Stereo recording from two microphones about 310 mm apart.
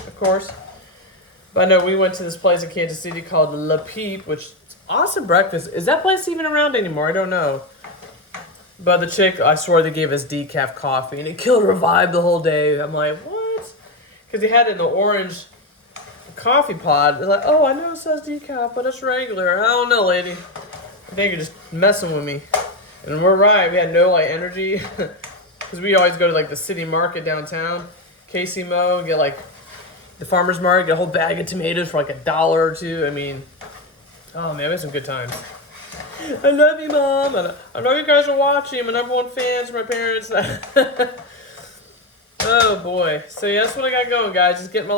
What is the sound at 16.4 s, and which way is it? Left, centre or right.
A woman's voice, left.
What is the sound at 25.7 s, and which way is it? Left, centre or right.
Speech, left.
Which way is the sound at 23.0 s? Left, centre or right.
Left.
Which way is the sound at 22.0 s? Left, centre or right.
Left.